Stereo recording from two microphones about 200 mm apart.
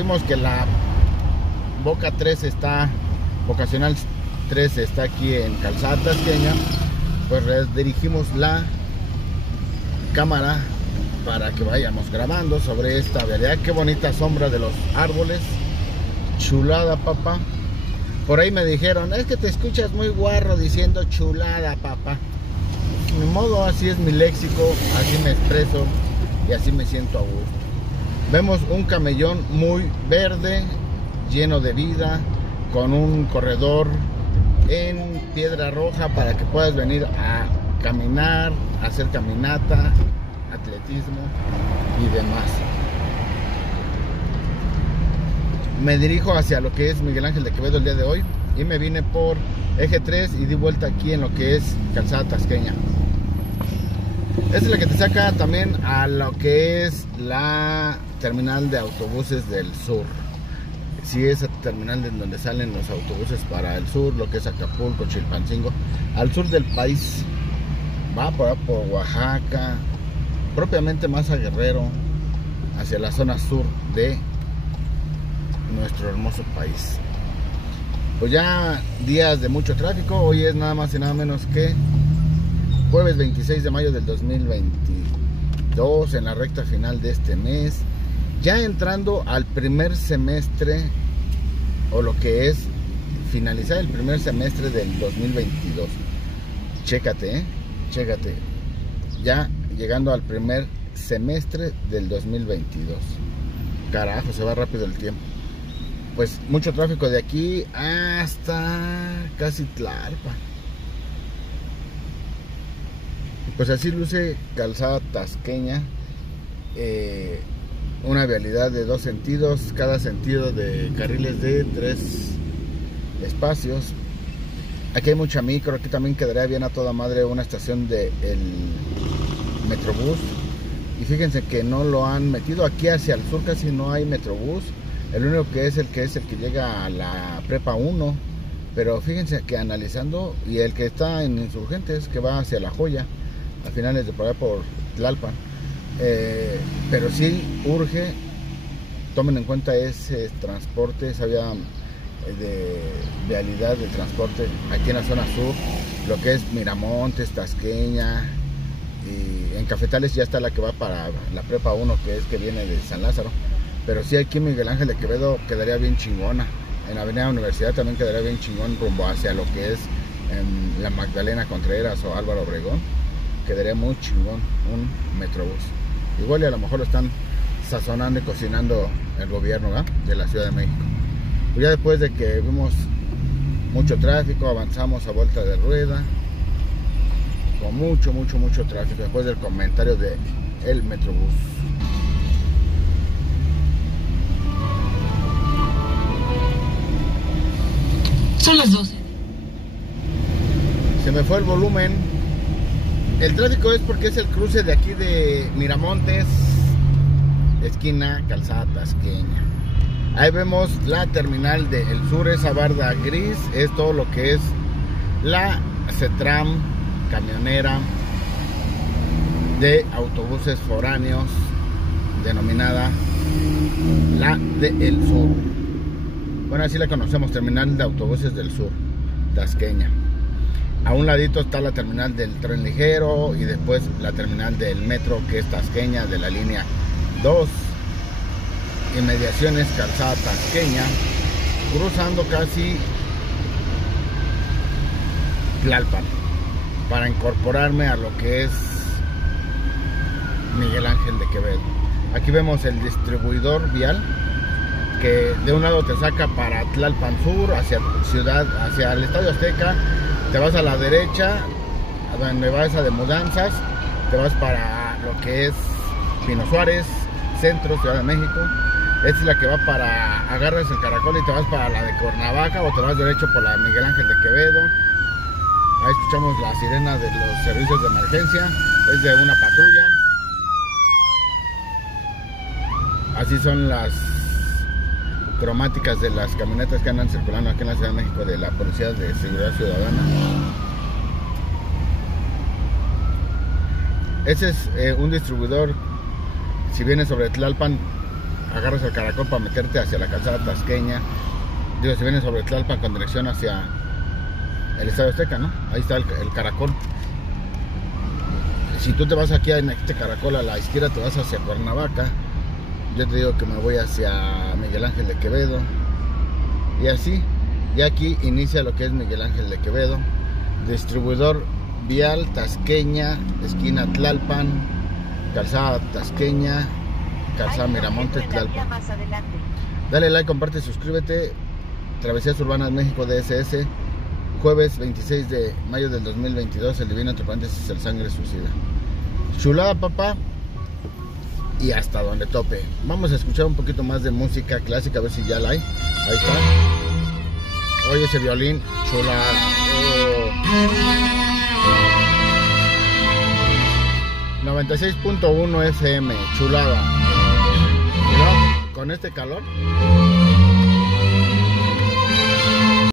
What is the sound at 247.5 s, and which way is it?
Speech, 10° left (ahead or behind).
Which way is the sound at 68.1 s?
20° left (ahead or behind).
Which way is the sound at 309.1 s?
20° left (ahead or behind).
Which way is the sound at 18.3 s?
20° left (ahead or behind).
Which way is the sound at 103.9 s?
15° left (ahead or behind).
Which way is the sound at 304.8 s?
10° left (ahead or behind).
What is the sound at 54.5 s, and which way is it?
Speech, 20° left (ahead or behind).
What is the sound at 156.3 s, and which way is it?
Speech, 15° left (ahead or behind).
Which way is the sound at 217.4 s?
10° left (ahead or behind).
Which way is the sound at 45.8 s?
20° left (ahead or behind).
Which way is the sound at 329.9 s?
20° left (ahead or behind).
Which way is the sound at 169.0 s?
15° left (ahead or behind).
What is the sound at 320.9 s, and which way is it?
Speech, 25° left (ahead or behind).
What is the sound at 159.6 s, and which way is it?
Speech, 20° left (ahead or behind).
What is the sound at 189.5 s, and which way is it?
Speech, 20° left (ahead or behind).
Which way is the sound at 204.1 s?
15° left (ahead or behind).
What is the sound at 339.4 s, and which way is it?
Speech, 20° left (ahead or behind).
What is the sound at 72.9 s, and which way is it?
Speech, 20° left (ahead or behind).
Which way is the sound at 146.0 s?
20° left (ahead or behind).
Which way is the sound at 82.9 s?
15° left (ahead or behind).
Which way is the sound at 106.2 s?
20° left (ahead or behind).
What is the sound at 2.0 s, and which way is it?
Speech, 20° left (ahead or behind).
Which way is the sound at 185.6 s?
20° left (ahead or behind).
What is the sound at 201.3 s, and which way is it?
Speech, 20° left (ahead or behind).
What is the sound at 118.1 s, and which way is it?
Speech, 20° left (ahead or behind).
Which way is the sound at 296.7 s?
10° left (ahead or behind).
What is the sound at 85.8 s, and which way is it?
Speech, 20° left (ahead or behind).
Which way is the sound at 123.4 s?
15° left (ahead or behind).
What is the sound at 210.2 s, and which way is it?
Speech, 20° left (ahead or behind).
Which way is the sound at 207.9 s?
20° left (ahead or behind).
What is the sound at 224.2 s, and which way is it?
Speech, 10° left (ahead or behind).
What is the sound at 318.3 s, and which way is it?
Speech, 25° left (ahead or behind).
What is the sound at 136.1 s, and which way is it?
Speech, 20° left (ahead or behind).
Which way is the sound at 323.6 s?
20° left (ahead or behind).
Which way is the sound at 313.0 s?
25° left (ahead or behind).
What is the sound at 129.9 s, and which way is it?
Speech, 15° left (ahead or behind).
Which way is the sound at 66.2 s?
20° left (ahead or behind).